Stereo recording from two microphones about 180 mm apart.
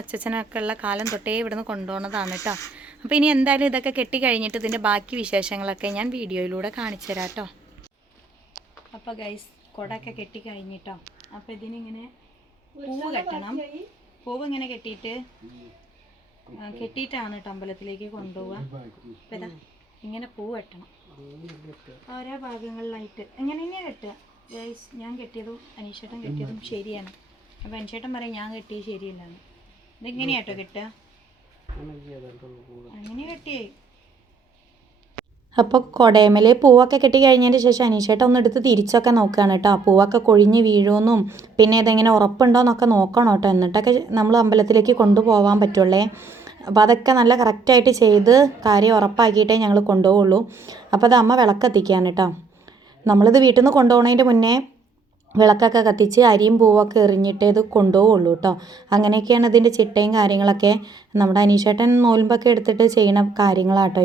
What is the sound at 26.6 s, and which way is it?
Speech, 30° left (ahead or behind).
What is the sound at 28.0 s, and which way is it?
Speech, 30° left (ahead or behind).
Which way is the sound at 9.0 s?
30° left (ahead or behind).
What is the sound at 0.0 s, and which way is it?
A woman's voice, 10° right (ahead or behind).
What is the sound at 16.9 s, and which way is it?
A woman's voice, 30° left (ahead or behind).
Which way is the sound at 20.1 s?
25° left (ahead or behind).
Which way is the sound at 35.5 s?
25° right (ahead or behind).